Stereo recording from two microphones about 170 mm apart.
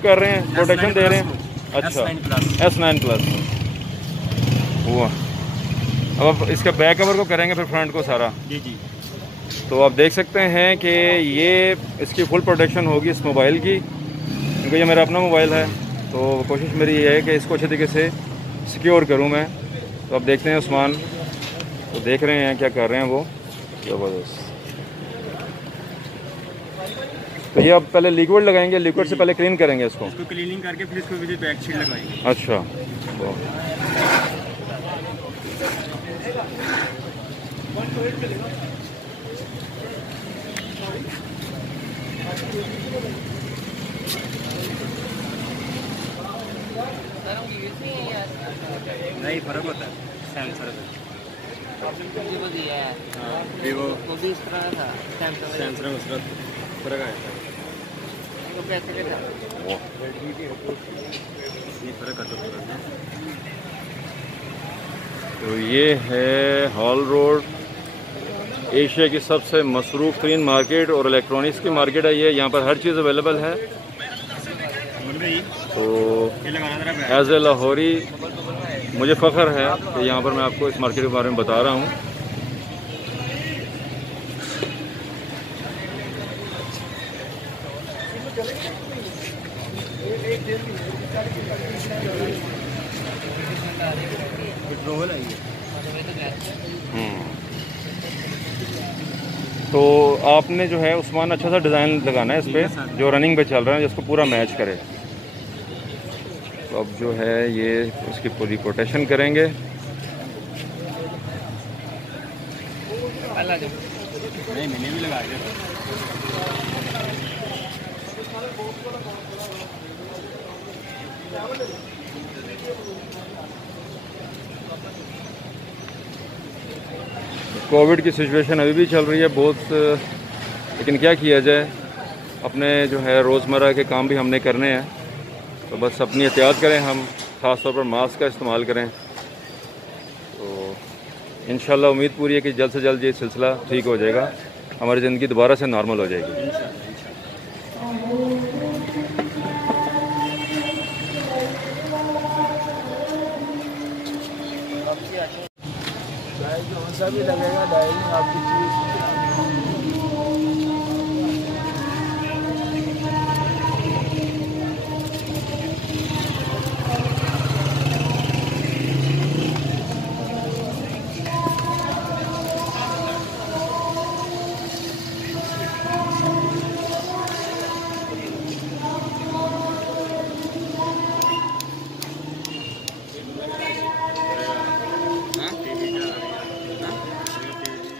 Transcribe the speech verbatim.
कर रहे हैं, प्रोटेक्शन दे रहे हैं। अच्छा एस नाइन प्लस हुआ। अब इसका बैक कवर को करेंगे फिर फ्रंट को सारा। जी जी। तो आप देख सकते हैं कि ये इसकी फुल प्रोटेक्शन होगी इस मोबाइल की, क्योंकि ये मेरा अपना मोबाइल है। तो कोशिश मेरी ये है कि इसको अच्छे तरीके से सिक्योर करूं मैं। तो आप देखते हैं उस्मान तो देख रहे हैं क्या कर रहे हैं वो, ज़बरदस्त। तो ये अब पहले लिक्विड लगाएंगे, लिक्विड से पहले क्लीन करेंगे इसको, इसको क्लीनिंग करके फिर इसको विद बैक शीट लगाएंगे। अच्छा तो नहीं फर्क होता है सेंसर से। वीवो वो भी इस तरह था, सैमसंग सैमसंग में उसका फर्क आया था। वो कैसे के था ये फर्क आता है। तो ये है हॉल रोड, एशिया की सबसे मसरूफ़ तरीन मार्केट और इलेक्ट्रॉनिक्स की मार्केट है ये। यहाँ पर हर चीज़ अवेलेबल है। तो एज ए लाहौरी मुझे फ़ख्र है कि यहाँ पर मैं आपको इस मार्केट के बारे में बता रहा हूँ। तो आपने जो है उस्मान अच्छा सा डिज़ाइन लगाना है इस पर जो रनिंग पे चल रहा है, जिसको पूरा मैच करे। तो अब जो है ये उसकी पूरी प्रोटेक्शन करेंगे। नहीं मैंने भी लगा दिया। कोविड की सिचुएशन अभी भी चल रही है बहुत, लेकिन क्या किया जाए, अपने जो है रोज़मर्रा के काम भी हमने करने हैं। तो बस अपनी एहतियात करें हम, ख़ास तौर पर मास्क का इस्तेमाल करें। तो इंशाल्लाह उम्मीद पूरी है कि जल्द से जल्द ये सिलसिला ठीक हो जाएगा, हमारी ज़िंदगी दोबारा से नॉर्मल हो जाएगी। भी लगेगा डायलिंग आपकी चीज़।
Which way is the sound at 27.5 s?
15° left (ahead or behind).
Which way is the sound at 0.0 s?
10° left (ahead or behind).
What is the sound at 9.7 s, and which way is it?
Speech, 10° left (ahead or behind).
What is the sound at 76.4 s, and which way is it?
Speech, 5° right (ahead or behind).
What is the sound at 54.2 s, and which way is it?
Speech, 50° right (ahead or behind).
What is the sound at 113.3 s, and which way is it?
Vehicle, 65° right (ahead or behind).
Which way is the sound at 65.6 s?
10° left (ahead or behind).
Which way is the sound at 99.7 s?
5° left (ahead or behind).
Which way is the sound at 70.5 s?
10° left (ahead or behind).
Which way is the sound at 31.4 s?
Centre (ahead or behind).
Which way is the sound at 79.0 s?
5° left (ahead or behind).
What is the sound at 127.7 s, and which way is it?
Speech, 10° left (ahead or behind).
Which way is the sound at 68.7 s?
10° left (ahead or behind).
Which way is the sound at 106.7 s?
5° left (ahead or behind).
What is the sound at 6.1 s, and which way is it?
Speech, 5° left (ahead or behind).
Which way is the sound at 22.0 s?
10° left (ahead or behind).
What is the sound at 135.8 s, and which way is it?
Speech, 5° left (ahead or behind).